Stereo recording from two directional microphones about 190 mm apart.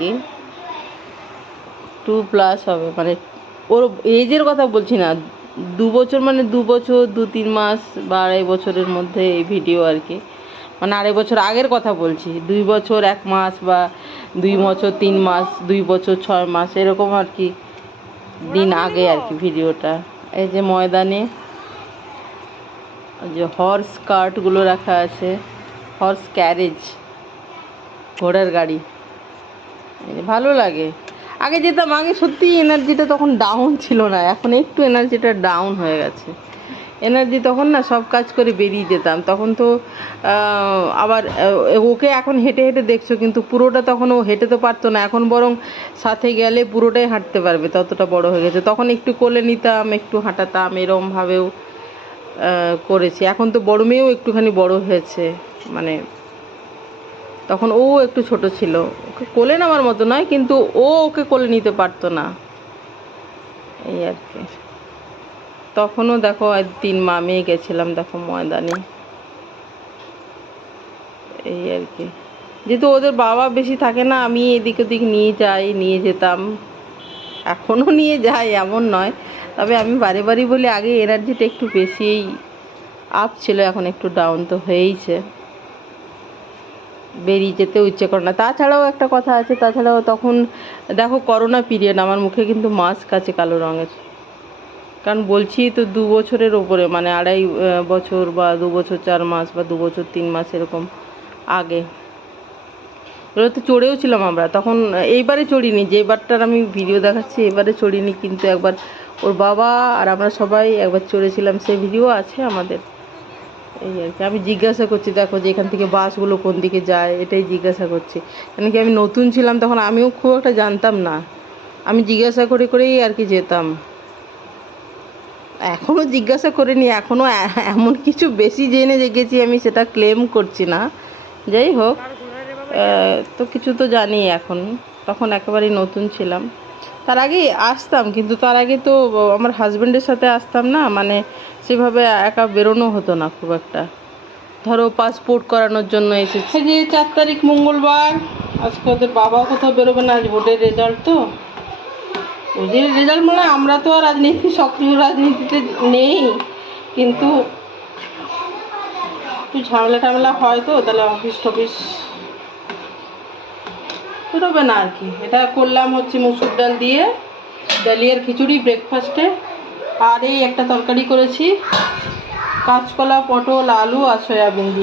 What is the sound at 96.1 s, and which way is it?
Speech, 10° right (ahead or behind).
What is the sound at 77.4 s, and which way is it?
Speech, 10° right (ahead or behind).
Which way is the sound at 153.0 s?
30° right (ahead or behind).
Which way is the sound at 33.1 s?
5° right (ahead or behind).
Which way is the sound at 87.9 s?
10° right (ahead or behind).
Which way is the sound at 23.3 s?
5° right (ahead or behind).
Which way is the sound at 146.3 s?
30° right (ahead or behind).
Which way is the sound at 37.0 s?
20° right (ahead or behind).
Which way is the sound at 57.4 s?
10° right (ahead or behind).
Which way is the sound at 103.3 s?
10° right (ahead or behind).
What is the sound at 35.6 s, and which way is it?
Speech, 5° right (ahead or behind).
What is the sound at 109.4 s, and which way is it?
Speech, 15° right (ahead or behind).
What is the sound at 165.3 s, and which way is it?
Speech, 30° right (ahead or behind).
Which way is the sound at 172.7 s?
15° right (ahead or behind).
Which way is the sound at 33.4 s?
20° right (ahead or behind).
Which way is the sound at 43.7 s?
15° right (ahead or behind).